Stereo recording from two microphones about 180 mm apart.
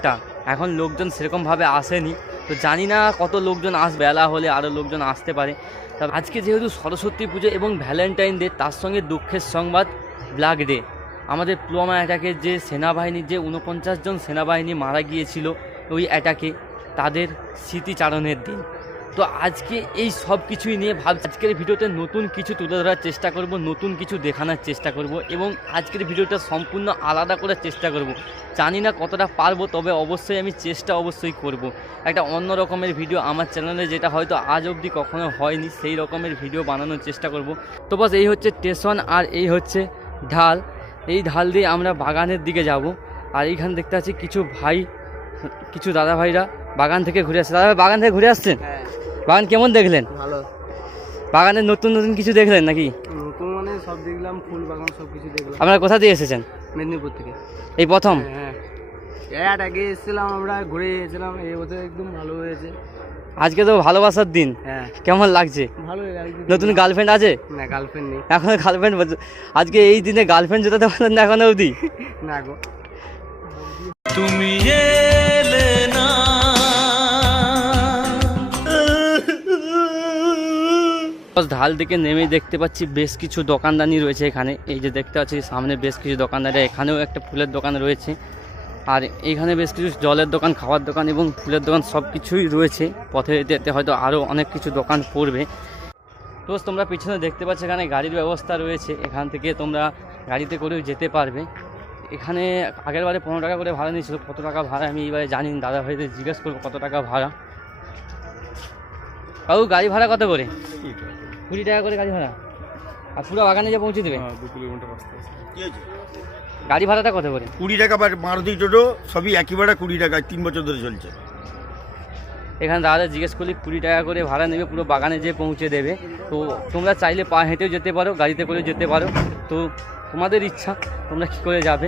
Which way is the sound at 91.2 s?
Centre (ahead or behind).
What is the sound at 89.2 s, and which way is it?
Speech, centre (ahead or behind).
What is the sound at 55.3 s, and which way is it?
A man's voice, 5° right (ahead or behind).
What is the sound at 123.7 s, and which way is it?
A man's voice, 25° left (ahead or behind).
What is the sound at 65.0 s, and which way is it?
Speech, 10° right (ahead or behind).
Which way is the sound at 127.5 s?
25° left (ahead or behind).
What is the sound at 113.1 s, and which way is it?
A man's voice, 25° left (ahead or behind).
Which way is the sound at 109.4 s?
Centre (ahead or behind).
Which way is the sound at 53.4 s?
5° right (ahead or behind).